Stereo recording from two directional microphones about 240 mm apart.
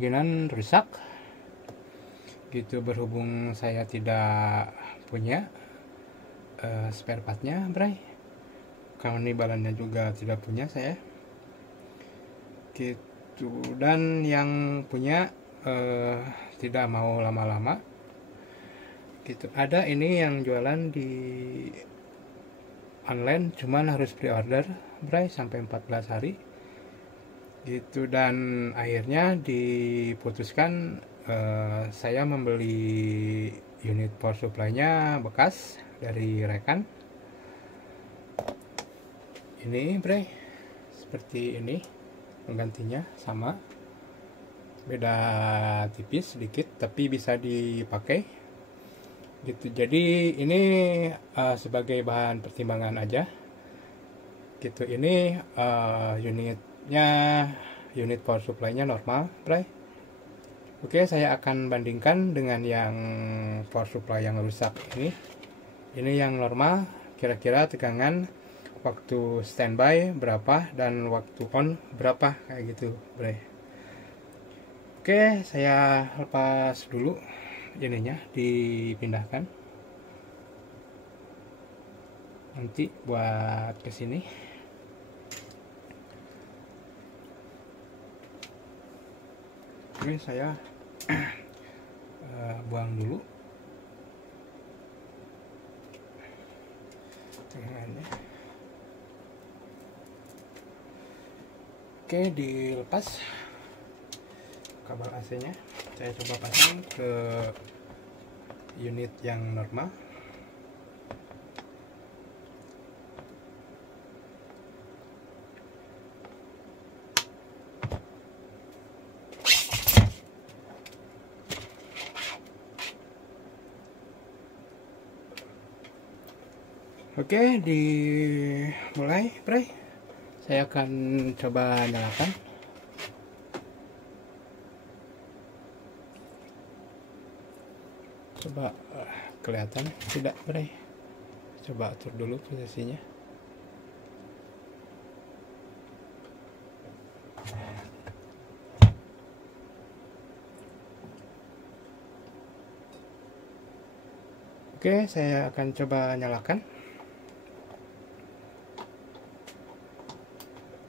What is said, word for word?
kemungkinan rusak gitu, berhubung saya tidak punya uh, spare partnya, bray. Kalau ini balannya juga tidak punya saya gitu, dan yang punya uh, tidak mau lama-lama gitu. Ada ini yang jualan di online, cuman harus pre-order, bray, sampai empat belas hari gitu, dan akhirnya diputuskan uh, saya membeli unit power supply-nya bekas dari rekan. Ini, bray, seperti ini penggantinya, sama, beda tipis sedikit tapi bisa dipakai gitu. Jadi ini uh, sebagai bahan pertimbangan aja gitu. Ini uh, unit nya unit power supply-nya normal, bray. Oke, saya akan bandingkan dengan yang power supply yang rusak ini. Ini yang normal, kira-kira tegangan waktu standby berapa dan waktu on berapa, kayak gitu, bray. Oke, saya lepas dulu ininya, dipindahkan nanti buat ke sini. Oke, saya uh, buang dulu tegangannya. Oke, dilepas kabel A C-nya. Saya coba pasang ke unit yang normal. Oke, dimulai, bray. Saya akan coba nyalakan. Coba uh, kelihatan tidak, bray? Coba atur dulu posisinya. Oke, saya akan coba nyalakan.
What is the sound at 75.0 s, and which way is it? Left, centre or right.
Speech, left.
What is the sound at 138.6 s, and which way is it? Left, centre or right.
Speech, left.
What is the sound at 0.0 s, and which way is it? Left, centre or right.
Speech, left.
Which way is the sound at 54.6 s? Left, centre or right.
Left.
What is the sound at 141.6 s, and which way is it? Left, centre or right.
Speech, left.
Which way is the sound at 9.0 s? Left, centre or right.
Left.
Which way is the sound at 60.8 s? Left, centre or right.
Left.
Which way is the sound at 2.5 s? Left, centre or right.
Left.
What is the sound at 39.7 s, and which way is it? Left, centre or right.
Speech, left.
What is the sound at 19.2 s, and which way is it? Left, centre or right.
Speech, left.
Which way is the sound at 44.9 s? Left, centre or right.
Left.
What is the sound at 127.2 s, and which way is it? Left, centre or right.
Speech, left.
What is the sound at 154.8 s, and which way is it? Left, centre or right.
Speech, left.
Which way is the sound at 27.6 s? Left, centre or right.
Left.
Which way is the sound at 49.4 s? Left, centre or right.
Left.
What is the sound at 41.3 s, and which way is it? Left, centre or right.
Speech, left.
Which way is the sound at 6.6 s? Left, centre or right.
Left.